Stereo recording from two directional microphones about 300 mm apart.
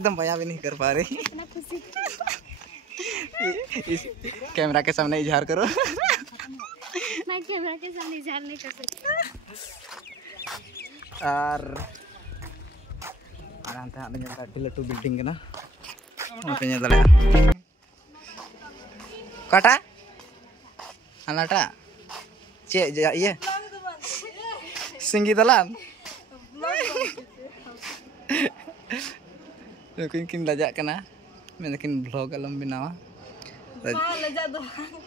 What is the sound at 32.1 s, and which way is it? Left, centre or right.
A man's voice, centre.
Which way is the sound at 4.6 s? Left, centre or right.
Centre.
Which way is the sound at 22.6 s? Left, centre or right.
Centre.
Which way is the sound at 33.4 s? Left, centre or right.
Centre.